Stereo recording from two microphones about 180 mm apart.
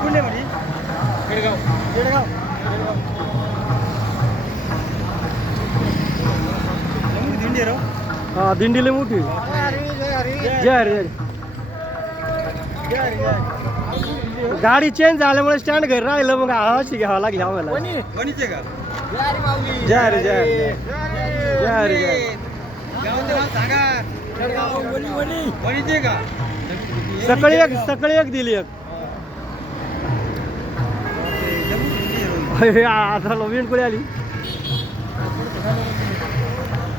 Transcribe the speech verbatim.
कुठले म्हणजे केडगाव केडगाव दिंडी राव हा दिंडी लय मोठी जय हरी गाडी चेंज झाल्यामुळे स्टँड घरी राहिलं मग आवाज घ्यावा लागली आम्हाला वणीचे का जय हरी जय जय हरी जय गावाचं नाव सांगा केडगाव वणी वणी वणीचे का सकाळी एक सकाळी एक दिली एक आता नवीन कोणी आली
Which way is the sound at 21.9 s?
70° right (ahead or behind).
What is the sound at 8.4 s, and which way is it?
Speech, 5° right (ahead or behind).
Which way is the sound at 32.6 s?
5° right (ahead or behind).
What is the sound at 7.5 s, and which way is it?
Speech, 45° right (ahead or behind).